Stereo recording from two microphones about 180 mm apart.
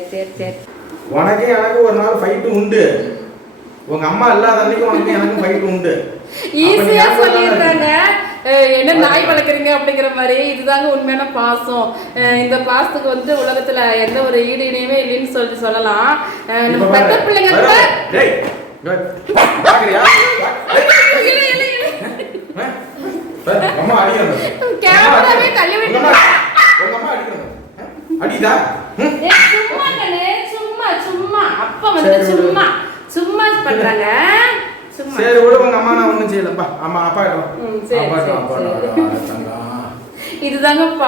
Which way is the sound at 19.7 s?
5° right (ahead or behind).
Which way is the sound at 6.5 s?
15° right (ahead or behind).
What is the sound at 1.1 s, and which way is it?
A woman's voice, 10° right (ahead or behind).